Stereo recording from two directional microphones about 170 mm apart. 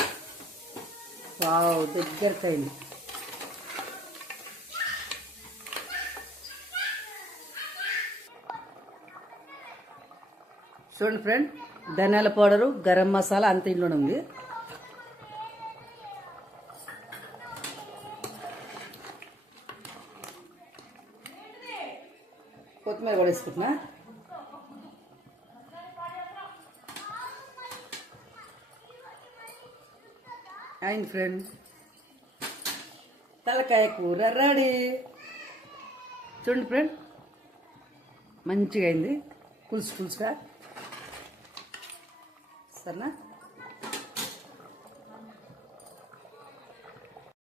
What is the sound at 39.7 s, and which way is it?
Speech, 30° right (ahead or behind).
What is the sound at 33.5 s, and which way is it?
Speech, 35° right (ahead or behind).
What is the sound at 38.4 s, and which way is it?
A woman's voice, centre (ahead or behind).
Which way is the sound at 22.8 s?
40° right (ahead or behind).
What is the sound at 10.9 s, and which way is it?
A woman's voice, 20° right (ahead or behind).